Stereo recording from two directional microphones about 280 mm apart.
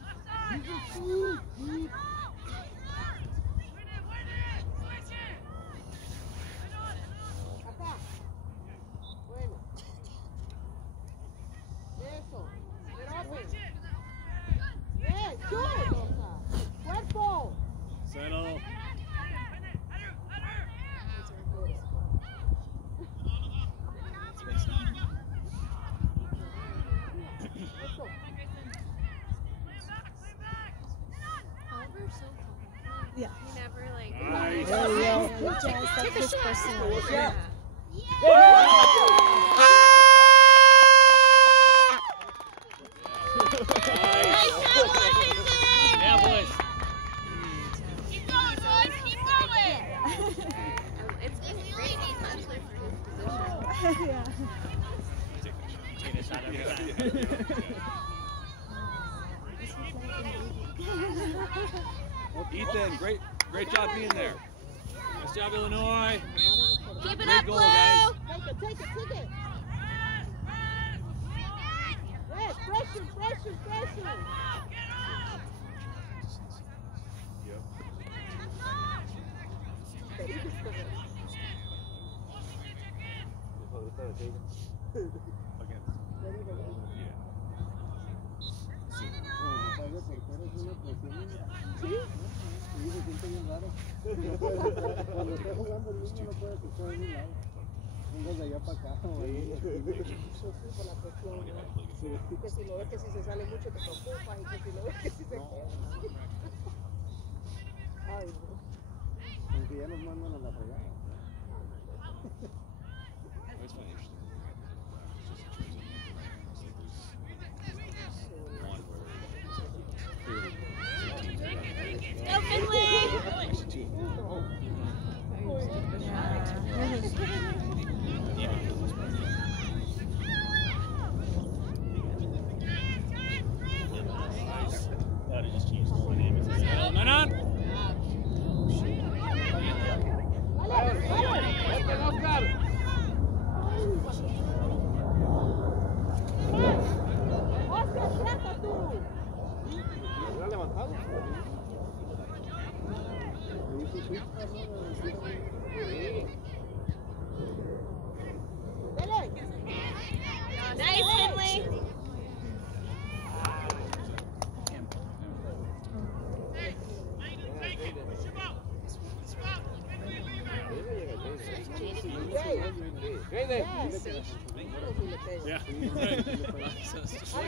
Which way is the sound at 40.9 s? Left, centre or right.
Right.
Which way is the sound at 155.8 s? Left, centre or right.
Centre.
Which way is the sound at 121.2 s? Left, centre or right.
Right.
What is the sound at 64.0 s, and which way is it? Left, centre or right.
Chop, right.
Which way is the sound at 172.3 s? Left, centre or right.
Left.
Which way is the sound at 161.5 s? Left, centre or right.
Right.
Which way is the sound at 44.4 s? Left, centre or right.
Right.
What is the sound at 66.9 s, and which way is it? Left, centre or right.
Hubbub, right.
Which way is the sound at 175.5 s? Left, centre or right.
Right.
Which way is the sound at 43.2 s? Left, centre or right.
Right.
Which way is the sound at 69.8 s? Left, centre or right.
Right.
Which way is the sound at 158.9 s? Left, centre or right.
Left.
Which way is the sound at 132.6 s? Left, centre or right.
Right.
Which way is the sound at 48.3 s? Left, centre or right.
Right.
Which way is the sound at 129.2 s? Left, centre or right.
Centre.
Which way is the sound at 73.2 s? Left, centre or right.
Left.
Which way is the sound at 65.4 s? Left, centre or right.
Right.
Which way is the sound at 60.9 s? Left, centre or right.
Right.